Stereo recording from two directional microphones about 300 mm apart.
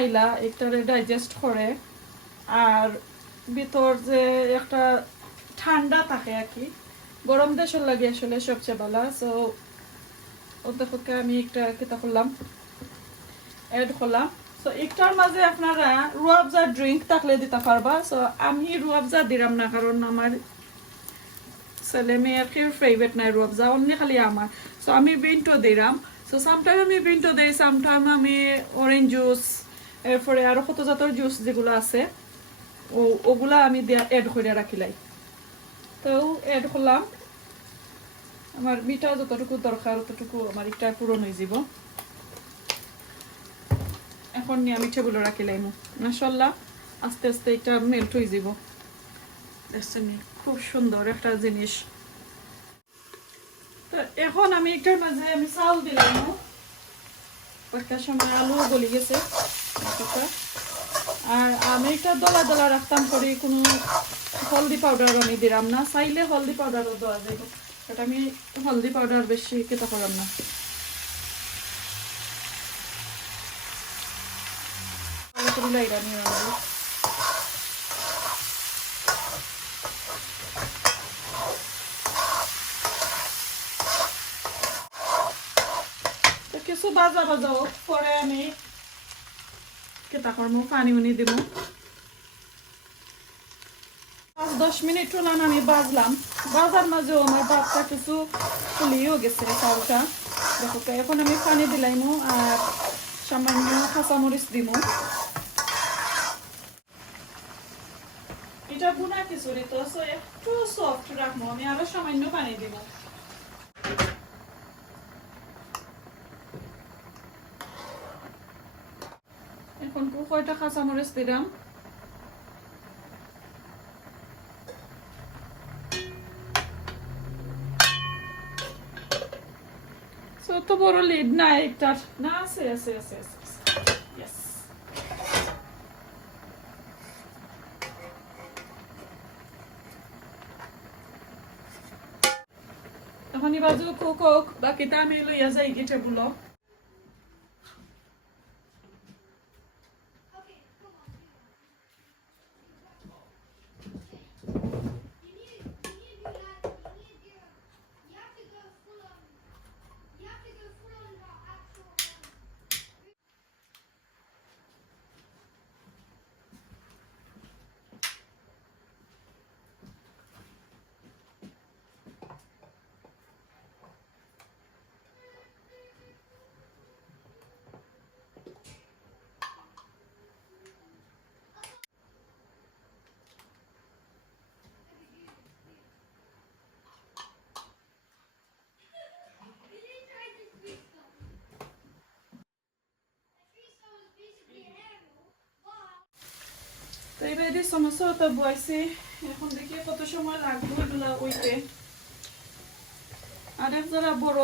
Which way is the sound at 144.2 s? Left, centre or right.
Right.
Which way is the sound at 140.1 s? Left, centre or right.
Centre.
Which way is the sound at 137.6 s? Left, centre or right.
Centre.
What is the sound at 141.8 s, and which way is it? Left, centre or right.
Cowbell, centre.